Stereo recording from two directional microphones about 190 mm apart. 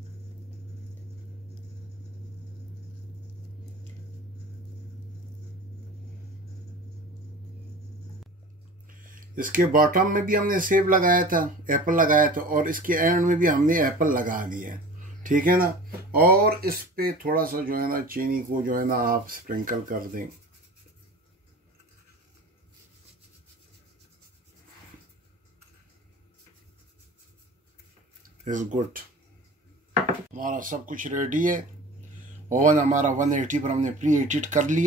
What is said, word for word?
इसके बॉटम में भी हमने सेब लगाया था, एप्पल लगाया था, और इसके एंड में भी हमने एप्पल लगा दिए, ठीक है ना। और इस पे थोड़ा सा जो है ना चीनी को जो है ना आप स्प्रिंकल कर दें। Is good. हमारा सब कुछ रेडी है। ओवन हमारा वन एटी पर हमने प्री हीटेड कर लिया।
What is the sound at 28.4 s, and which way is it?
Speech, 40° right (ahead or behind).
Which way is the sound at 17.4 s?
50° right (ahead or behind).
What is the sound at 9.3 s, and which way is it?
Speech, 45° right (ahead or behind).